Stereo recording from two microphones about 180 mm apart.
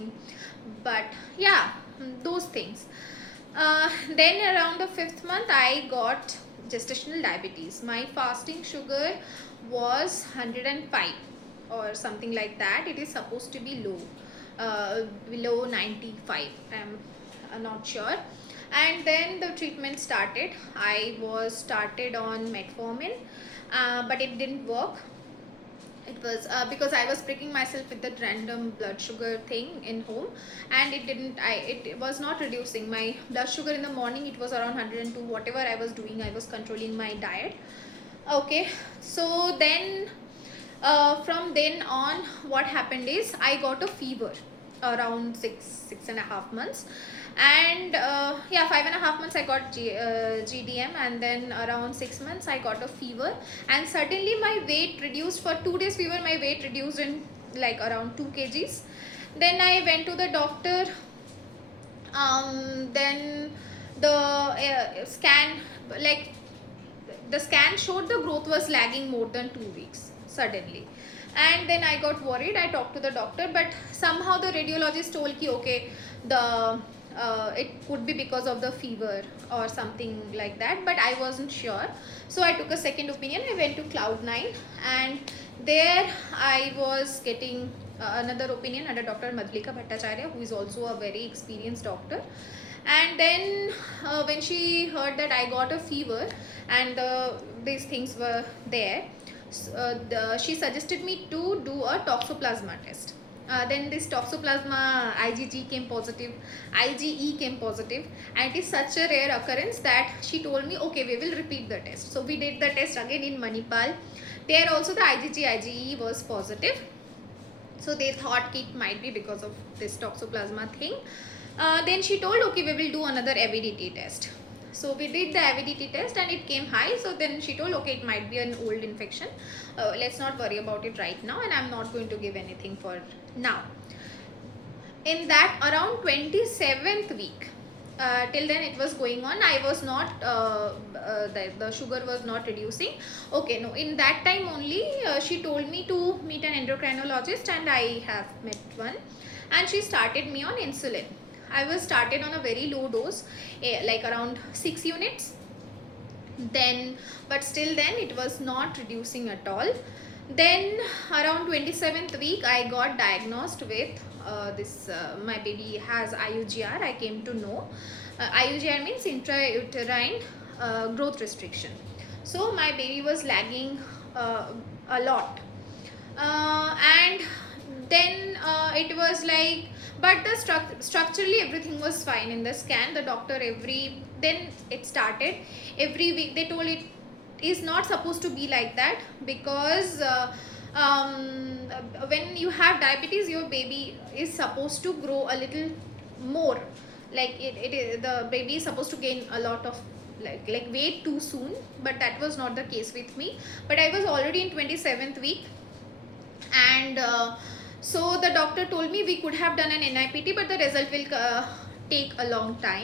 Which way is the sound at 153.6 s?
45° left (ahead or behind).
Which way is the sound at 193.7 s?
50° left (ahead or behind).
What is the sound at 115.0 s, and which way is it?
A woman's voice, 20° right (ahead or behind).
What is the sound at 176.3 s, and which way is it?
A woman's voice, 20° right (ahead or behind).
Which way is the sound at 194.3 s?
25° right (ahead or behind).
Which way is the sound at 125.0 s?
20° right (ahead or behind).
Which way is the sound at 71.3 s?
20° right (ahead or behind).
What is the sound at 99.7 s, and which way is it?
A woman's voice, 20° right (ahead or behind).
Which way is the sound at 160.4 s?
20° right (ahead or behind).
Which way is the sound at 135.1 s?
20° right (ahead or behind).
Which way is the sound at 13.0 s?
25° right (ahead or behind).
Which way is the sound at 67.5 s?
25° right (ahead or behind).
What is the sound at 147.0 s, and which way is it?
A woman's voice, 20° right (ahead or behind).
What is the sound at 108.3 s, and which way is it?
A woman's voice, 25° right (ahead or behind).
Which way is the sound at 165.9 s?
20° right (ahead or behind).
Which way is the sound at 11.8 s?
20° right (ahead or behind).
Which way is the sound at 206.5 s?
25° right (ahead or behind).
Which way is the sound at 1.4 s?
20° right (ahead or behind).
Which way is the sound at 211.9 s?
20° right (ahead or behind).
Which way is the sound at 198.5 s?
25° right (ahead or behind).